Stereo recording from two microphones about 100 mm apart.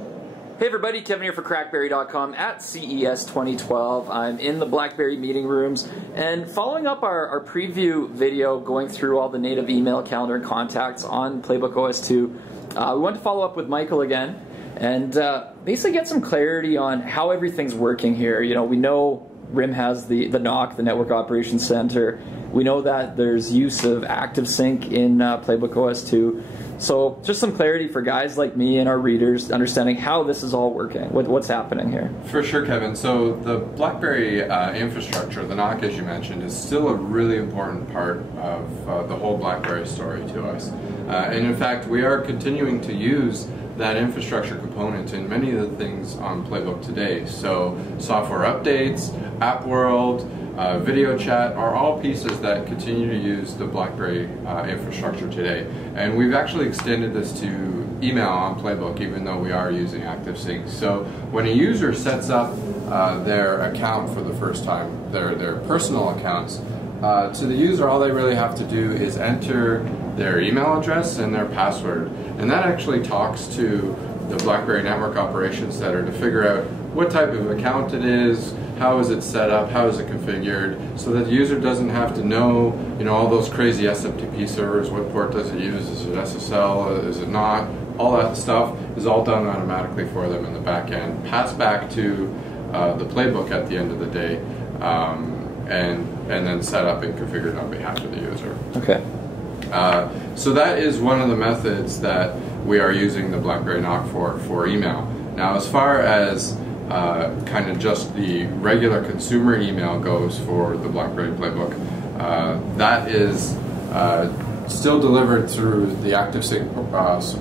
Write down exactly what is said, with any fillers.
Hey everybody, Kevin here for Crackberry dot com at C E S twenty twelve. I'm in the BlackBerry meeting rooms, and following up our, our preview video going through all the native email, calendar, and contacts on Playbook O S two, uh, we want to follow up with Michael again and uh, basically get some clarity on how everything's working here. You know, we know R I M has the, the N O C, the Network Operations Center. We know that there's use of ActiveSync in uh, Playbook O S two. So just some clarity for guys like me and our readers, understanding how this is all working, what, what's happening here. For sure, Kevin. So the BlackBerry uh, infrastructure, the N O C as you mentioned, is still a really important part of uh, the whole BlackBerry story to us. Uh, and in fact, we are continuing to use that infrastructure component in many of the things on Playbook today. So software updates, App World, uh, video chat are all pieces that continue to use the BlackBerry uh, infrastructure today. And we've actually extended this to email on Playbook, even though we are using ActiveSync. So when a user sets up uh, their account for the first time, their, their personal accounts, uh, to the user all they really have to do is enter their email address and their password. And that actually talks to the BlackBerry Network Operations Center to figure out what type of account it is, how is it set up, how is it configured, so that the user doesn't have to know, you know, all those crazy S M T P servers, what port does it use, is it S S L, is it not, all that stuff is all done automatically for them in the back end, passed back to uh, the Playbook at the end of the day, um, and, and then set up and configured on behalf of the user. Okay. Uh, so that is one of the methods that we are using the BlackBerry N O C for, for email. Now as far as uh, kind of just the regular consumer email goes for the BlackBerry Playbook, uh, that is uh, still delivered through the ActiveSync uh,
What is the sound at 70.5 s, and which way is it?
A man's voice, 10° right (ahead or behind).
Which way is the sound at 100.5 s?
Centre (ahead or behind).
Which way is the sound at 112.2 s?
Centre (ahead or behind).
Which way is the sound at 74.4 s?
5° right (ahead or behind).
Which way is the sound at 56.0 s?
Centre (ahead or behind).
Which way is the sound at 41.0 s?
5° right (ahead or behind).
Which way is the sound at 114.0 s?
25° right (ahead or behind).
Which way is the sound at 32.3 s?
Centre (ahead or behind).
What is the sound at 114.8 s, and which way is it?
Speech, 45° right (ahead or behind).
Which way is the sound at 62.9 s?
25° right (ahead or behind).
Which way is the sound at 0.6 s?
20° left (ahead or behind).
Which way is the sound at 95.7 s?
5° right (ahead or behind).